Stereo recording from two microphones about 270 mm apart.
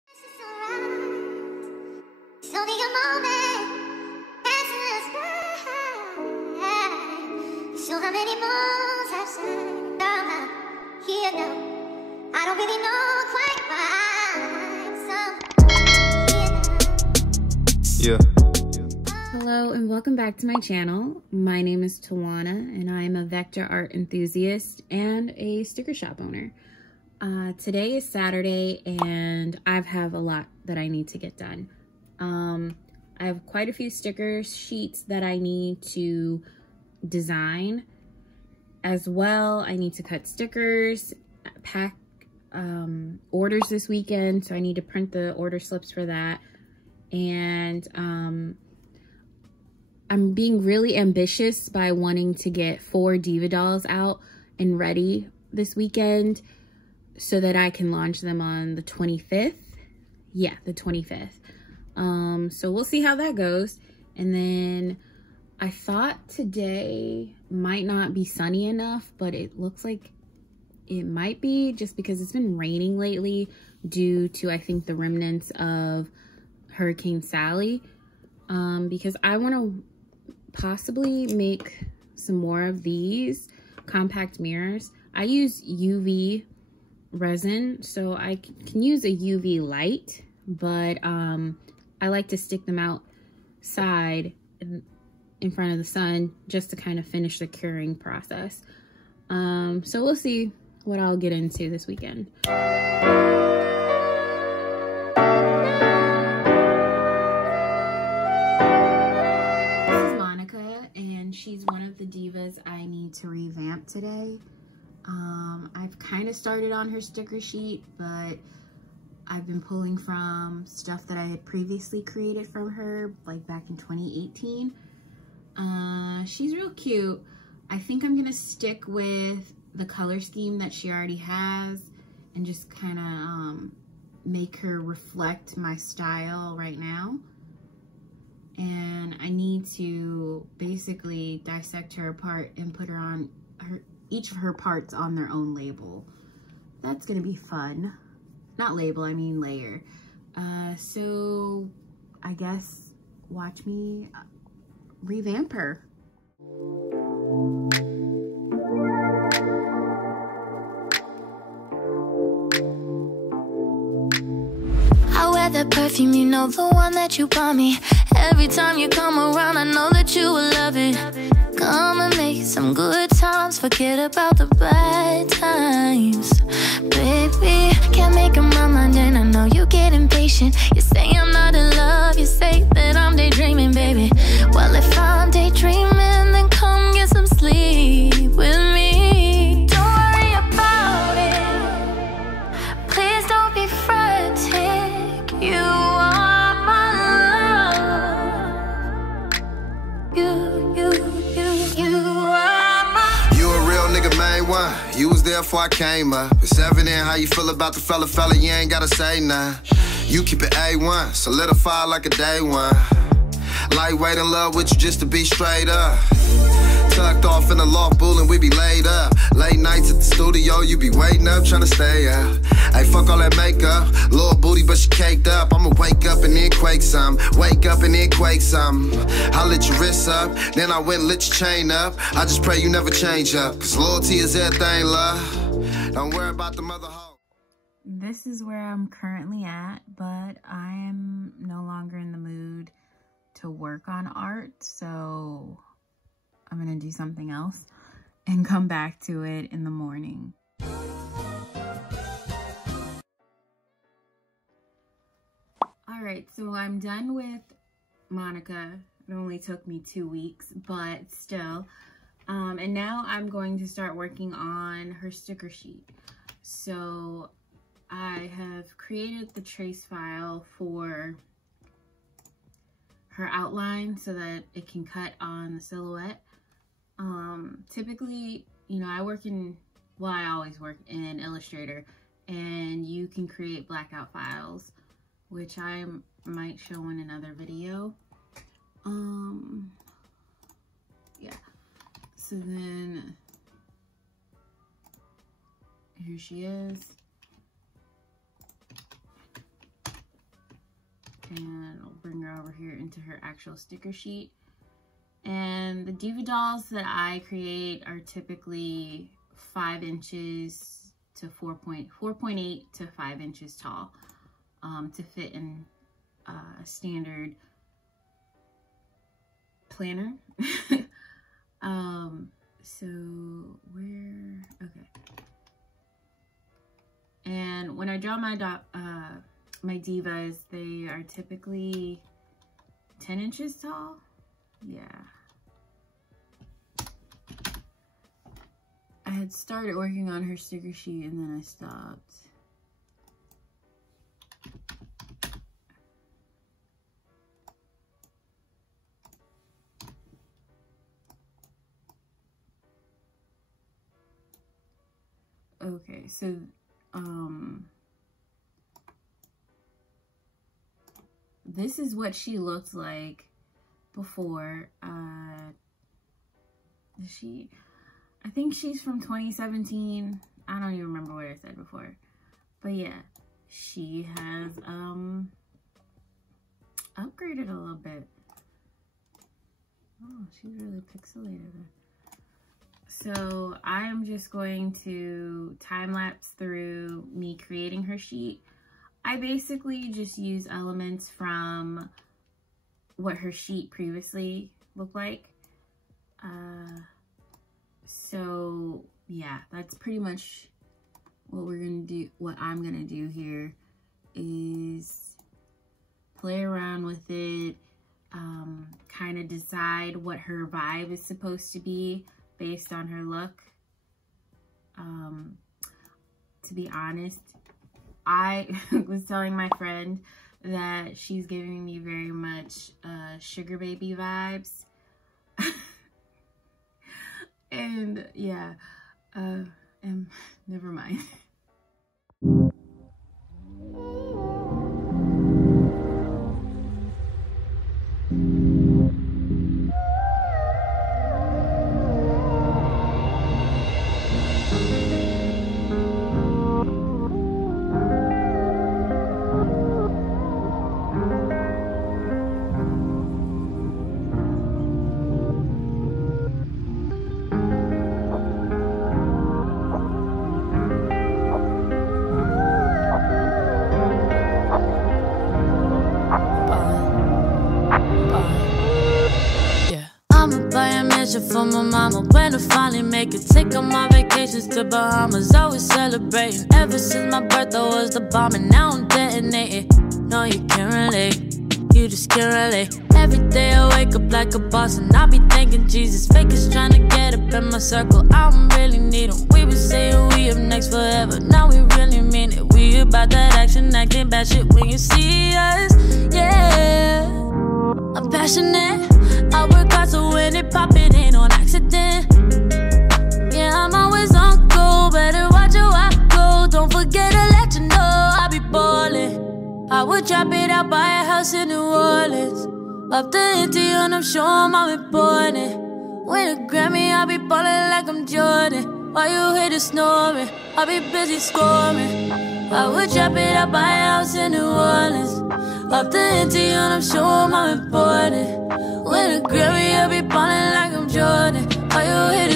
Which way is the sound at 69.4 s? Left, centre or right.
Left.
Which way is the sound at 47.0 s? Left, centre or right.
Left.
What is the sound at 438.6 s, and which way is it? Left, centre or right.
Music, centre.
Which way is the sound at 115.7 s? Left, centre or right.
Centre.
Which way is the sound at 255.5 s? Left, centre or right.
Centre.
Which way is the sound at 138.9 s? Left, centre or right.
Centre.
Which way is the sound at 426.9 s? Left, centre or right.
Centre.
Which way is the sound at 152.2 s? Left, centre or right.
Centre.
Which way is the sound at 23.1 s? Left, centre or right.
Left.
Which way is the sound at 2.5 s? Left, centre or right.
Centre.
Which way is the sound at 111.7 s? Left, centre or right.
Centre.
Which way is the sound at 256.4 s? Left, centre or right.
Centre.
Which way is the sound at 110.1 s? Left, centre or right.
Centre.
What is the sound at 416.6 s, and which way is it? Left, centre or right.
A woman's voice, centre.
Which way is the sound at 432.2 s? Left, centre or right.
Centre.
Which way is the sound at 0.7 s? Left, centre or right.
Centre.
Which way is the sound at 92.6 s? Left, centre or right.
Left.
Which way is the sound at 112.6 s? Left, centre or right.
Centre.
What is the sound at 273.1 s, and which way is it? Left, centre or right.
Speech, centre.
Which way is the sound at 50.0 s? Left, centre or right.
Left.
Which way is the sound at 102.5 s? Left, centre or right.
Centre.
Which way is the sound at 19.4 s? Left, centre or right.
Left.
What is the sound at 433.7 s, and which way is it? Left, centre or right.
Music, centre.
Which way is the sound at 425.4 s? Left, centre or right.
Centre.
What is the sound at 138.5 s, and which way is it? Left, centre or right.
Speech, centre.